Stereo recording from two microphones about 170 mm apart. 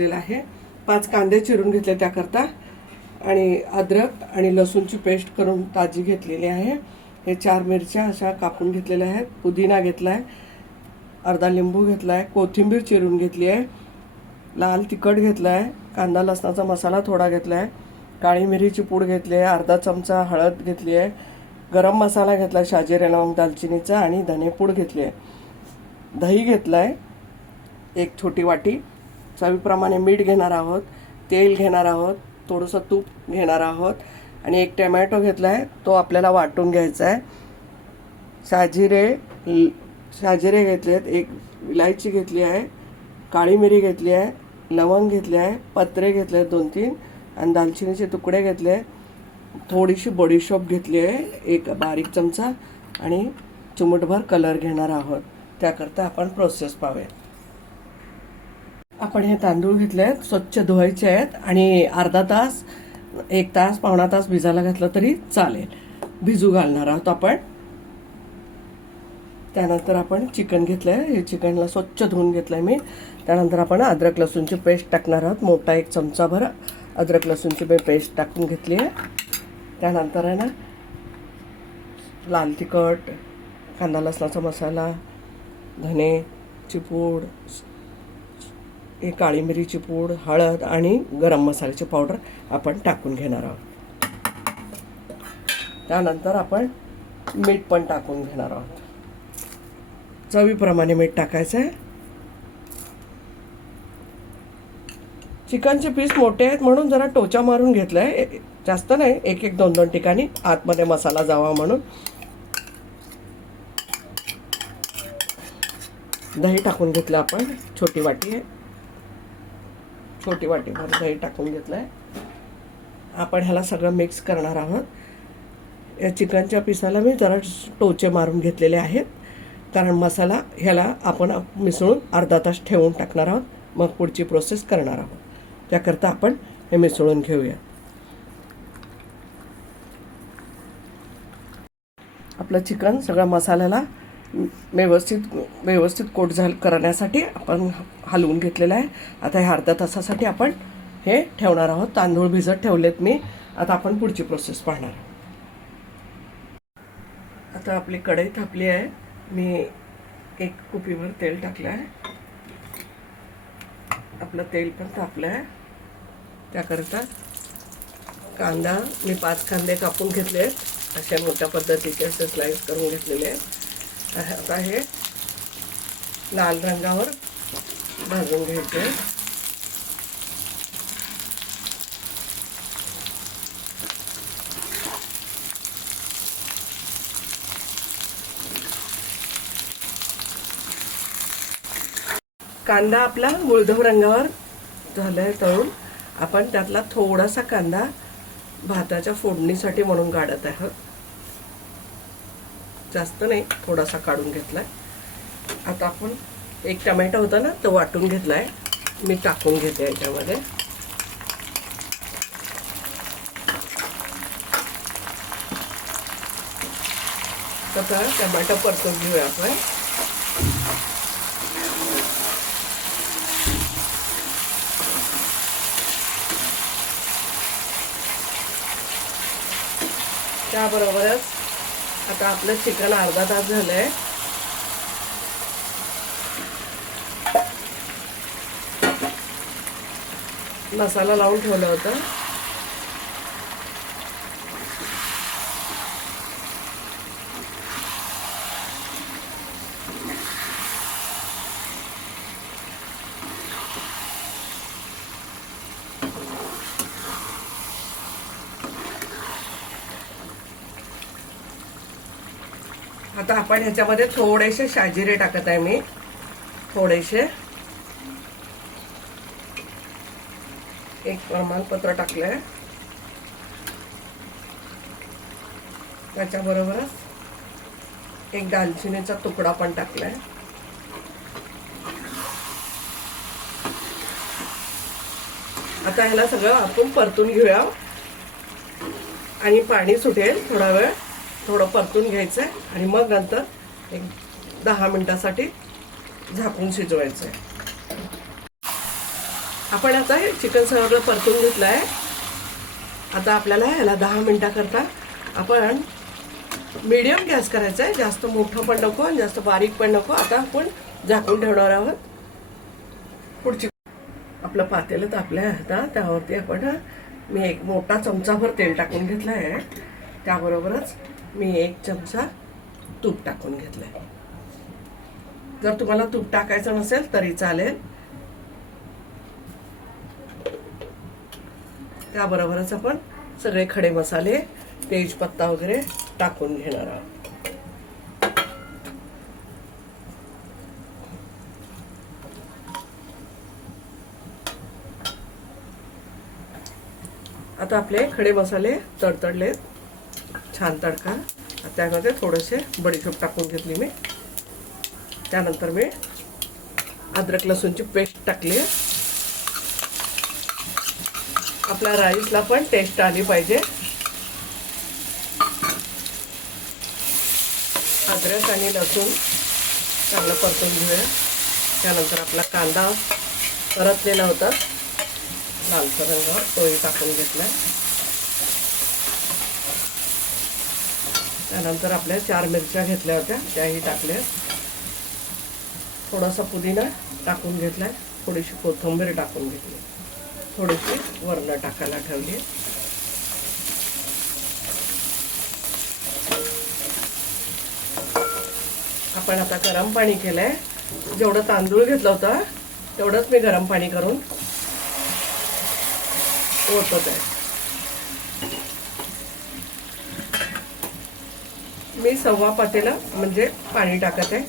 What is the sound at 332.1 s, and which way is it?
Speech, 75° left (ahead or behind).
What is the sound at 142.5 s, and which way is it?
Speech, 20° left (ahead or behind).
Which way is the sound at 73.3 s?
15° left (ahead or behind).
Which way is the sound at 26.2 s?
35° left (ahead or behind).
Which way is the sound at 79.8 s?
30° left (ahead or behind).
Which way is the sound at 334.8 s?
65° left (ahead or behind).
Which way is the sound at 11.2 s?
40° left (ahead or behind).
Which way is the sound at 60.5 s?
25° left (ahead or behind).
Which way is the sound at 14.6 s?
40° left (ahead or behind).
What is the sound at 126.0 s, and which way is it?
A woman's voice, 45° left (ahead or behind).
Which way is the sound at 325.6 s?
75° left (ahead or behind).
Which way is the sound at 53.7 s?
30° left (ahead or behind).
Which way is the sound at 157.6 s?
45° left (ahead or behind).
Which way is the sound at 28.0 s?
35° left (ahead or behind).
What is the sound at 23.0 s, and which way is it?
Speech, 30° left (ahead or behind).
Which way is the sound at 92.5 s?
40° left (ahead or behind).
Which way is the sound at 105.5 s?
35° left (ahead or behind).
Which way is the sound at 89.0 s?
35° left (ahead or behind).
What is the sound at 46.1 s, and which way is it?
A woman's voice, 30° left (ahead or behind).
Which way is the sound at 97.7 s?
30° left (ahead or behind).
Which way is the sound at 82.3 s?
25° left (ahead or behind).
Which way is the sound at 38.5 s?
25° left (ahead or behind).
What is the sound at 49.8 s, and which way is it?
A woman's voice, 30° left (ahead or behind).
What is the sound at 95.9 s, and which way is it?
Speech, 30° left (ahead or behind).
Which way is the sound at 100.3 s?
55° left (ahead or behind).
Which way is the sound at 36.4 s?
15° left (ahead or behind).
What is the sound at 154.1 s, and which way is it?
Speech, 35° left (ahead or behind).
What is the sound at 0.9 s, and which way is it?
A woman's voice, 55° left (ahead or behind).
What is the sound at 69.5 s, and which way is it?
Speech, 40° left (ahead or behind).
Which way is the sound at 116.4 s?
30° left (ahead or behind).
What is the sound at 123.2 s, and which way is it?
Speech, 40° left (ahead or behind).